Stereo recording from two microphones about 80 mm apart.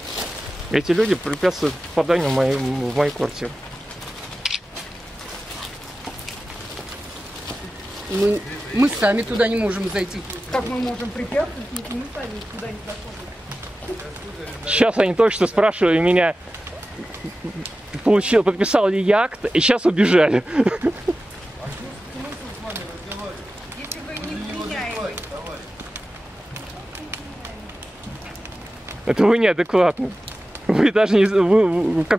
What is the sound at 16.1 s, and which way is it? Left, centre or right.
Speech, centre.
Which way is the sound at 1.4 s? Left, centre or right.
Centre.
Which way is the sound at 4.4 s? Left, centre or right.
Centre.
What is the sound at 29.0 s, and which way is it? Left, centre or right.
Speech, centre.